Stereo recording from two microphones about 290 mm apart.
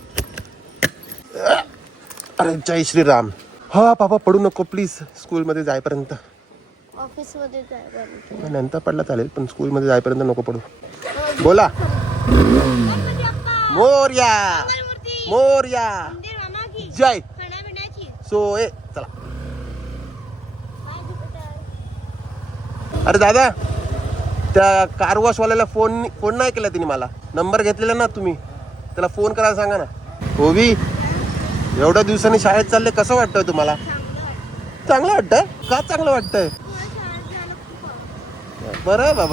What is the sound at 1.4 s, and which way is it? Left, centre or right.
Hiccup, centre.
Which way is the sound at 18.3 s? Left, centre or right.
Centre.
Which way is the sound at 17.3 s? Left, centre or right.
Left.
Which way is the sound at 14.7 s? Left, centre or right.
Left.